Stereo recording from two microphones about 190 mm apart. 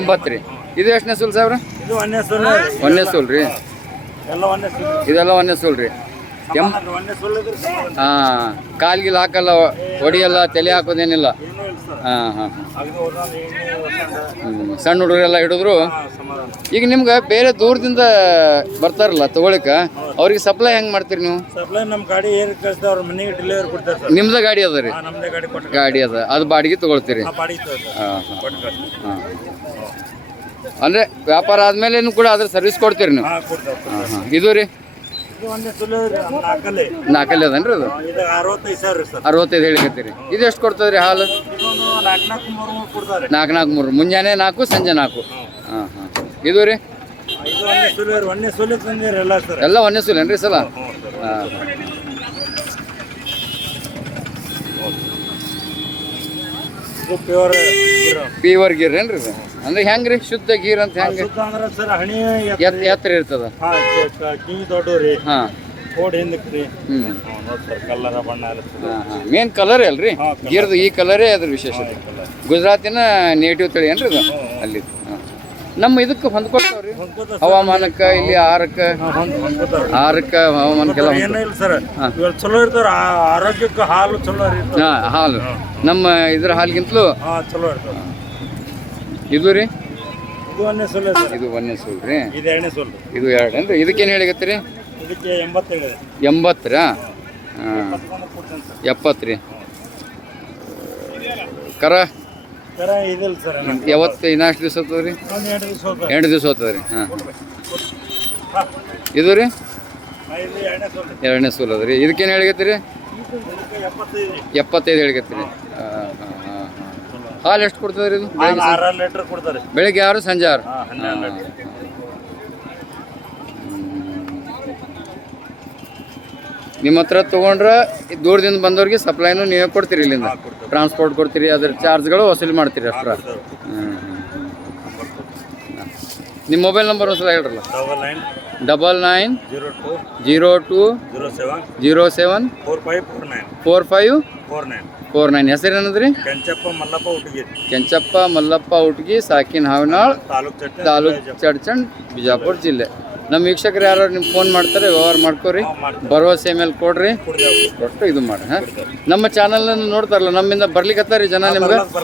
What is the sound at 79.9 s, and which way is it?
Speech, 10° right (ahead or behind).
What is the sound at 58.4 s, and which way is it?
Speech, centre (ahead or behind).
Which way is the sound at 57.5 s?
60° left (ahead or behind).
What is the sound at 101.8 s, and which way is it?
Speech, 5° right (ahead or behind).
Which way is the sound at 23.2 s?
15° left (ahead or behind).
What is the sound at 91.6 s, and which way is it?
Speech, 5° right (ahead or behind).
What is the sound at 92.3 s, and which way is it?
Speech, 30° right (ahead or behind).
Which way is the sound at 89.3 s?
5° right (ahead or behind).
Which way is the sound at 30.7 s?
5° left (ahead or behind).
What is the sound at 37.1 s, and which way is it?
Speech, 5° right (ahead or behind).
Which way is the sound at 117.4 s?
Centre (ahead or behind).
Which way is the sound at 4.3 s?
25° left (ahead or behind).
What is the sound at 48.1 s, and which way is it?
Speech, 20° right (ahead or behind).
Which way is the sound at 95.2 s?
30° right (ahead or behind).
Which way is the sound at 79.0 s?
25° right (ahead or behind).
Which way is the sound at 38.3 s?
30° left (ahead or behind).